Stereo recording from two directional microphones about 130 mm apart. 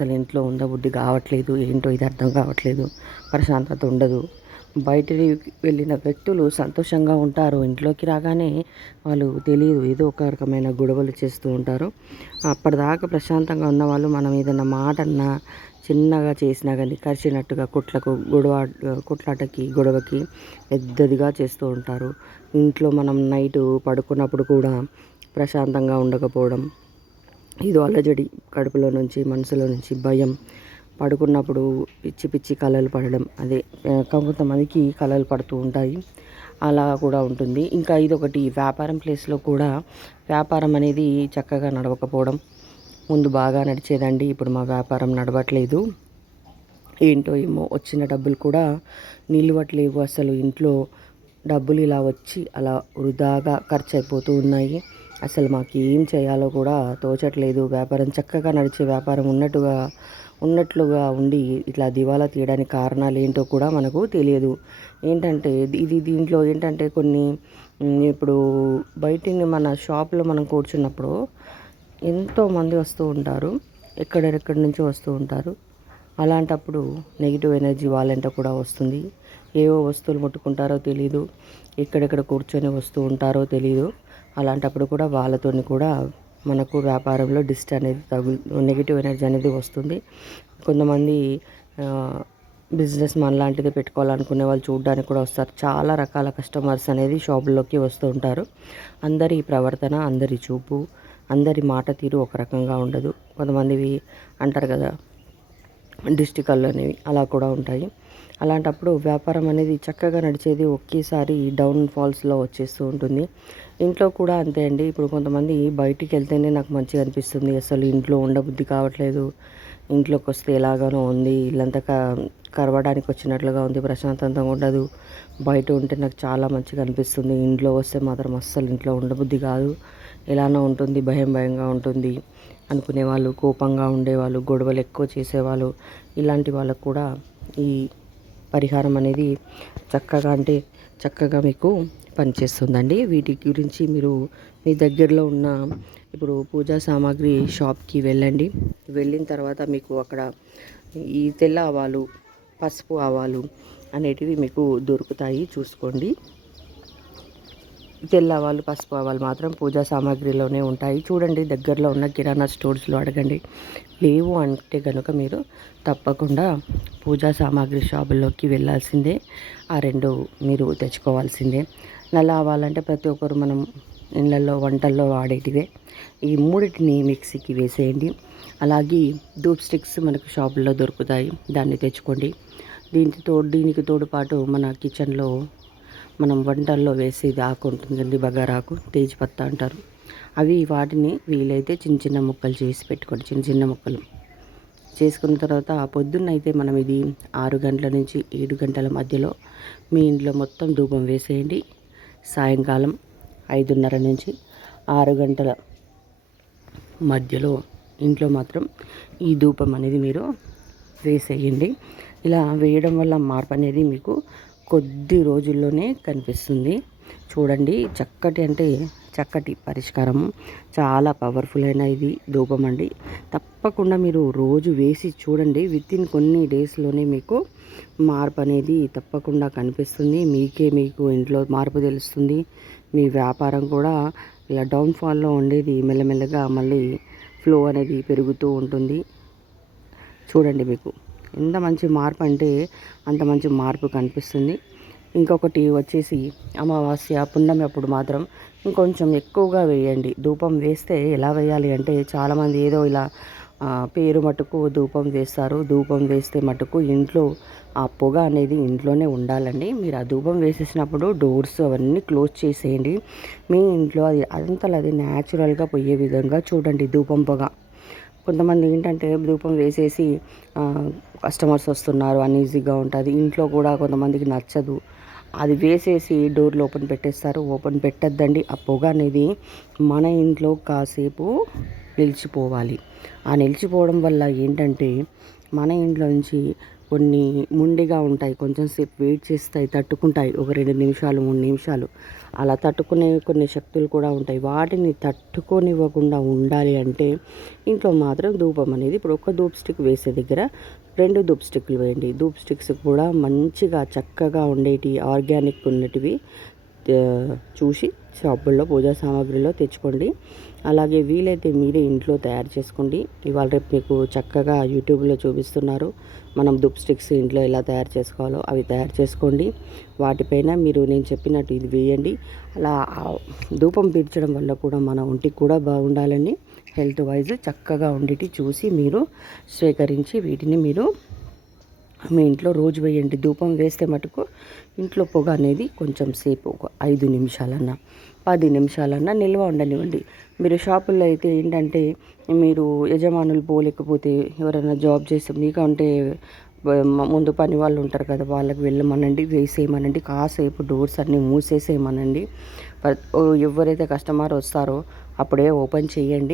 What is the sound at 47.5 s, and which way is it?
Speech, 30° right (ahead or behind).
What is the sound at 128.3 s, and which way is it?
Speech, 30° right (ahead or behind).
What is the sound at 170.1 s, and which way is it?
Speech, 25° right (ahead or behind).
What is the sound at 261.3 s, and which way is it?
A woman's voice, 15° right (ahead or behind).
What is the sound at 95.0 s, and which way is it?
Speech, 20° right (ahead or behind).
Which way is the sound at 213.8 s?
55° right (ahead or behind).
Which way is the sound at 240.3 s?
25° right (ahead or behind).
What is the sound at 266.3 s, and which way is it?
Speech, 30° right (ahead or behind).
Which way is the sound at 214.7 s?
40° right (ahead or behind).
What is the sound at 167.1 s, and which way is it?
Speech, 60° right (ahead or behind).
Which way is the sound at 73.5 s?
15° right (ahead or behind).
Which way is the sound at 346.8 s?
5° left (ahead or behind).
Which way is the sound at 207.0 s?
35° right (ahead or behind).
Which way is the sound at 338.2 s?
Centre (ahead or behind).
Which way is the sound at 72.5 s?
25° right (ahead or behind).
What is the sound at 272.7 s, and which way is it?
A woman's voice, 15° right (ahead or behind).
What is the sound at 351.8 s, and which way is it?
Speech, 15° right (ahead or behind).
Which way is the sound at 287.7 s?
35° right (ahead or behind).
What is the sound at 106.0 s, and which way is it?
Speech, 15° right (ahead or behind).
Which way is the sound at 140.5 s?
90° right.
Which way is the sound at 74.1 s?
20° right (ahead or behind).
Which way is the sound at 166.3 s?
45° right (ahead or behind).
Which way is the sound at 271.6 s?
Centre (ahead or behind).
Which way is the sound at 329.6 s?
5° right (ahead or behind).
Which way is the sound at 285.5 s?
30° right (ahead or behind).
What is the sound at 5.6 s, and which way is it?
Speech, 30° right (ahead or behind).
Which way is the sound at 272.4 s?
30° right (ahead or behind).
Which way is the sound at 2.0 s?
35° right (ahead or behind).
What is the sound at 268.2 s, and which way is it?
A woman's voice, 15° right (ahead or behind).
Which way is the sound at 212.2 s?
35° right (ahead or behind).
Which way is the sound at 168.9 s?
50° right (ahead or behind).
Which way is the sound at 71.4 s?
25° right (ahead or behind).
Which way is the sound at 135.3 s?
20° right (ahead or behind).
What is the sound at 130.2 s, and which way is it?
Speech, 5° right (ahead or behind).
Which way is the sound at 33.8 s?
25° right (ahead or behind).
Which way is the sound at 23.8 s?
25° right (ahead or behind).